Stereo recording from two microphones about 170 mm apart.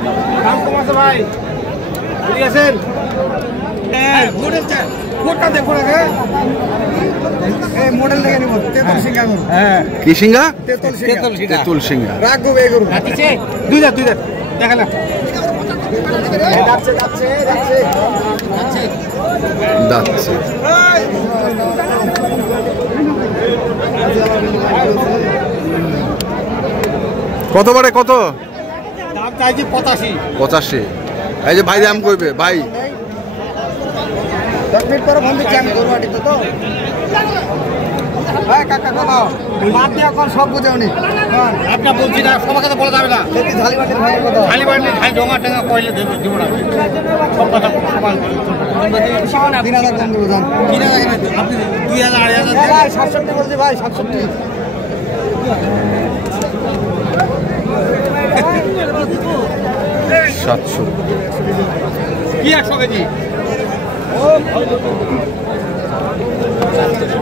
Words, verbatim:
দাম কম আছে ভাই, ঠিক আছেন? কি সিংহা? তেতুল সিংহা। দুই দাঁত দুই দাঁত দেখা না, যাচ্ছে কত বারে কত দাম চাইছি? পঁচাশি। পঁচাশি। এই যে ভাই দাম করবে ভাই, দশ মিনিট পরে ফোন দিচ্ছি আমি গরুহাটিতে তো ভাই। কাকা কথা বাদ দিয়ে এখন সব বুঝে উনি আপনার বলছি না, সবার কথা বলা যাবে না। ঝালি বাটি ভাই কথা, ঝালি বাটি খাই জমা টাকা কইলে দেব দিব না, সব কথা সমান করে তিন হাজার কম দেবো দাম। তিন হাজার আপনি দুই হাজার আড়াই হাজার ভাই, সাতষট্টি বলছি ভাই, সাতষট্টি। সাতশো কি একশো কেজি?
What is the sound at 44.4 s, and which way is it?
A man's voice, 5° right (ahead or behind).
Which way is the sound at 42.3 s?
25° left (ahead or behind).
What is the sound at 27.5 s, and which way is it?
A man's voice, 10° left (ahead or behind).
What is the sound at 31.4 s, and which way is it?
A man's voice, centre (ahead or behind).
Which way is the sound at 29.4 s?
45° left (ahead or behind).